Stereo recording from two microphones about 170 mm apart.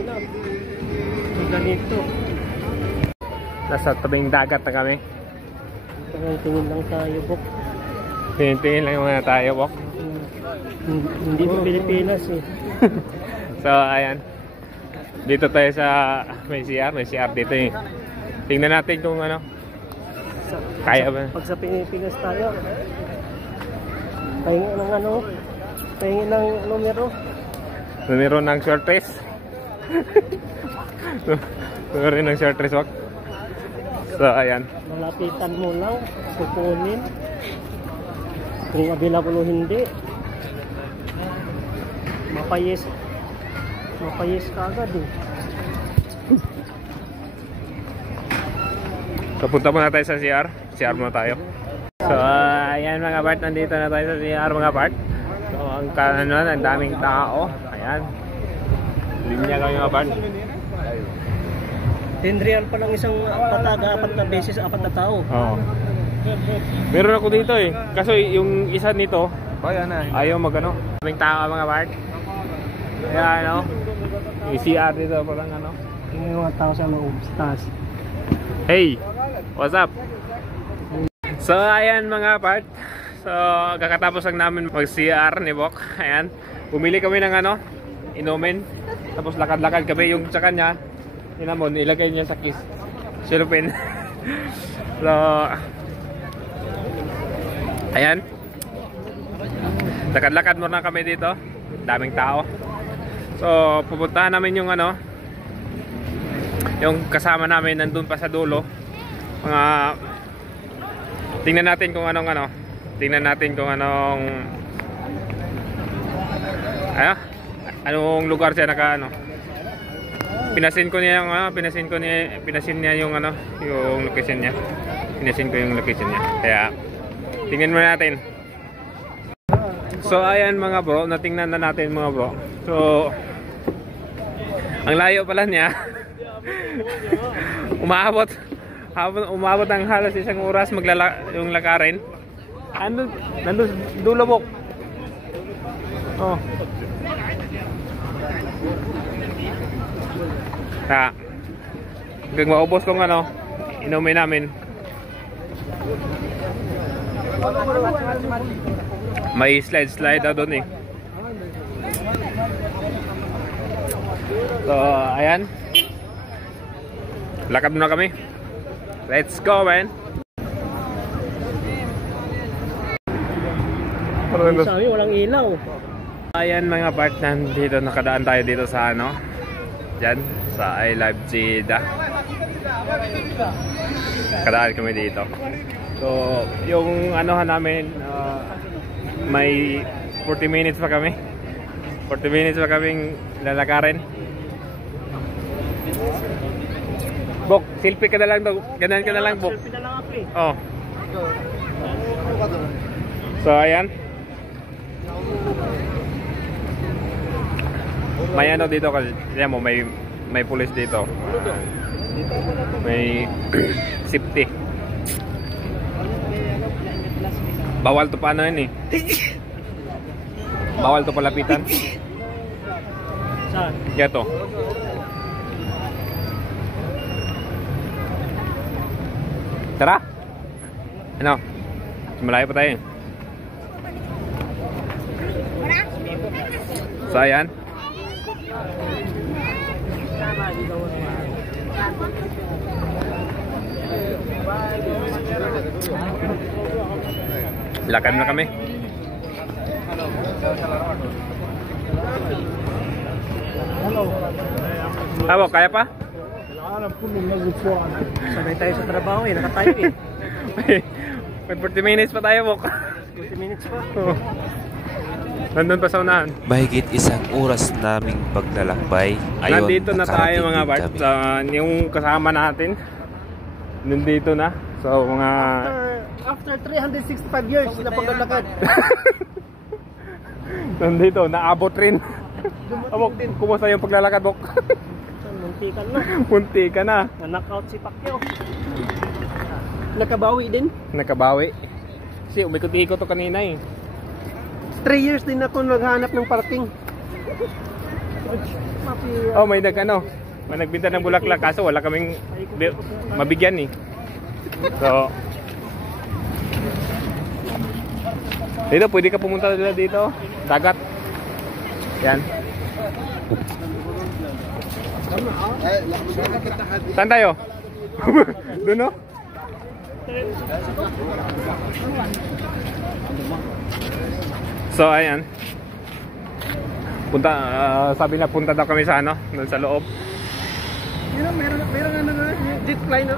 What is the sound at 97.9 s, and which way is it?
Speech, 5° left (ahead or behind).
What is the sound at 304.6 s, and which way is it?
Speech, 70° right (ahead or behind).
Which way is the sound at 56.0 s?
5° left (ahead or behind).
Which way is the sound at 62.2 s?
70° right (ahead or behind).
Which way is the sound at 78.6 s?
Centre (ahead or behind).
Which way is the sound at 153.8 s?
5° right (ahead or behind).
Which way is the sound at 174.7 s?
90° right.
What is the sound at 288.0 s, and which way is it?
Speech, centre (ahead or behind).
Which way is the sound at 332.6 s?
35° left (ahead or behind).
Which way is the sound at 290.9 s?
20° left (ahead or behind).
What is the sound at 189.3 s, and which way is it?
Speech, 15° right (ahead or behind).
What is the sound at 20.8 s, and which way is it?
Speech, centre (ahead or behind).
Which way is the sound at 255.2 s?
15° right (ahead or behind).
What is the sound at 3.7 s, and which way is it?
Speech, 25° left (ahead or behind).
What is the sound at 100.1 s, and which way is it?
A man's voice, 5° right (ahead or behind).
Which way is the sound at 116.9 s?
Centre (ahead or behind).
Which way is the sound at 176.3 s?
10° left (ahead or behind).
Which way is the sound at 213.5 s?
15° right (ahead or behind).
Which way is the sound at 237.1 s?
5° right (ahead or behind).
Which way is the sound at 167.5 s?
Centre (ahead or behind).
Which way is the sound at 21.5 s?
15° right (ahead or behind).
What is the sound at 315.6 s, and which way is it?
Speech, 75° right (ahead or behind).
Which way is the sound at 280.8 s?
15° left (ahead or behind).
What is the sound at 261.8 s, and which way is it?
Speech, 10° right (ahead or behind).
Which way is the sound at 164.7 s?
10° left (ahead or behind).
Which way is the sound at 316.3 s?
60° right (ahead or behind).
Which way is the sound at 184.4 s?
Centre (ahead or behind).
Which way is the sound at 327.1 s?
10° left (ahead or behind).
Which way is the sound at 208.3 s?
10° right (ahead or behind).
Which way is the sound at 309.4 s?
10° left (ahead or behind).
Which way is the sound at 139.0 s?
10° left (ahead or behind).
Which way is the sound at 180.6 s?
20° left (ahead or behind).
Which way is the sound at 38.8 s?
35° right (ahead or behind).